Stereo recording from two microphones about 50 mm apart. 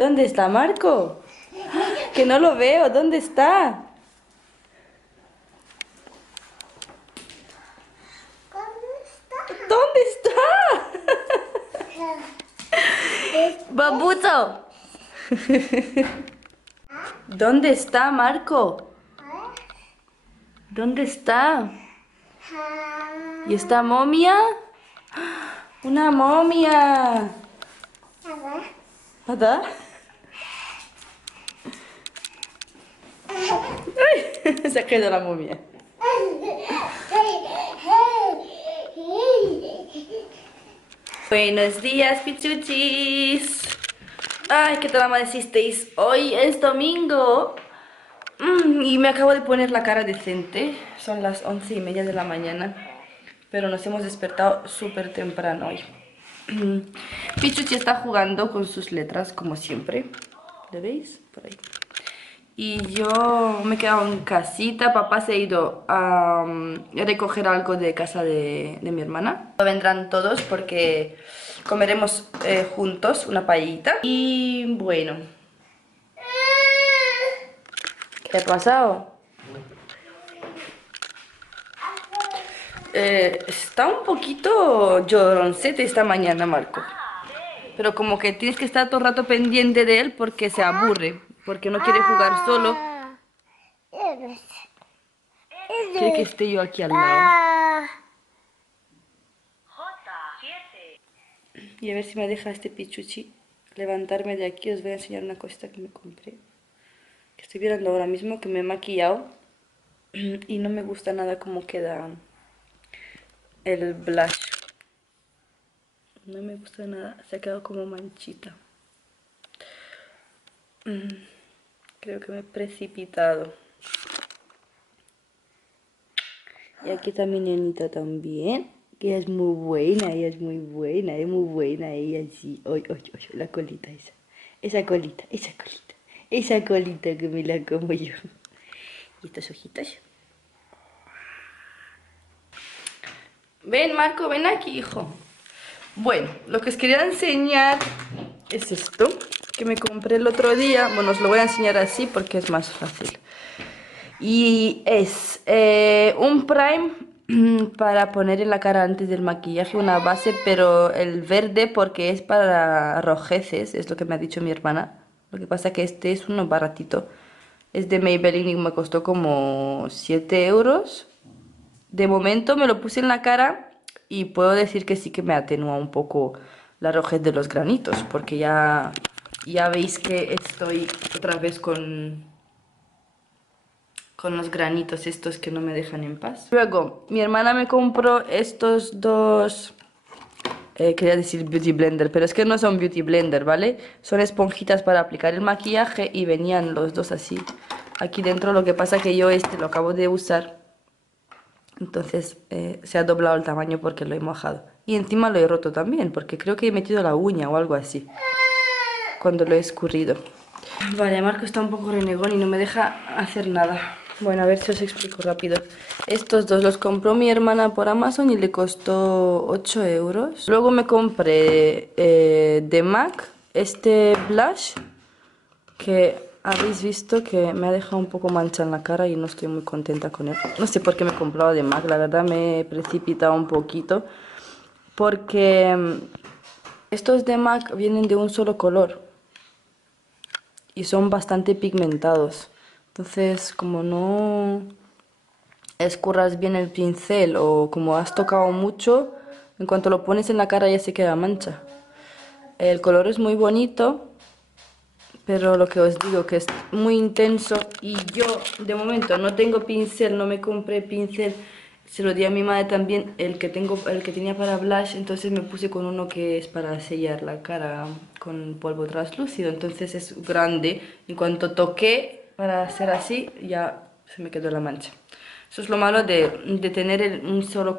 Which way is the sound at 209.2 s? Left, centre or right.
Centre.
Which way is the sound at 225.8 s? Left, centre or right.
Centre.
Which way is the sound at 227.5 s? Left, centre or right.
Left.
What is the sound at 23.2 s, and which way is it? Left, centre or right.
Speech, centre.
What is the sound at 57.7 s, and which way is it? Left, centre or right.
Speech, right.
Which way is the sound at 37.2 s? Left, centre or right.
Centre.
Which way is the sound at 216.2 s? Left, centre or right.
Centre.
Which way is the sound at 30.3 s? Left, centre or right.
Centre.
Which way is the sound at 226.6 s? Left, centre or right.
Centre.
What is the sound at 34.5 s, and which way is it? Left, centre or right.
A woman's voice, centre.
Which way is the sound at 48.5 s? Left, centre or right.
Centre.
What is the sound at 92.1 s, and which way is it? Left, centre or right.
A woman's voice, centre.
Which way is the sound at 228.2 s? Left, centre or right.
Centre.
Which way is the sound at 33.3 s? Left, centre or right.
Centre.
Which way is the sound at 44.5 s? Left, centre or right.
Centre.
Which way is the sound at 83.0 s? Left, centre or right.
Left.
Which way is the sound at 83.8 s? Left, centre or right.
Centre.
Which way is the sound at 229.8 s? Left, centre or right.
Centre.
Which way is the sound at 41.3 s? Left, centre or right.
Centre.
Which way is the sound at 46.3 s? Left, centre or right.
Centre.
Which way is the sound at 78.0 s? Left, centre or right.
Left.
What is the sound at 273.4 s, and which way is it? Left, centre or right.
Speech, centre.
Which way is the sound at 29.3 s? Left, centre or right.
Centre.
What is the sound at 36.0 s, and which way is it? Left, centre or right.
Laughter, centre.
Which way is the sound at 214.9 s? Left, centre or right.
Centre.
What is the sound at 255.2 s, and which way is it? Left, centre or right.
Speech, centre.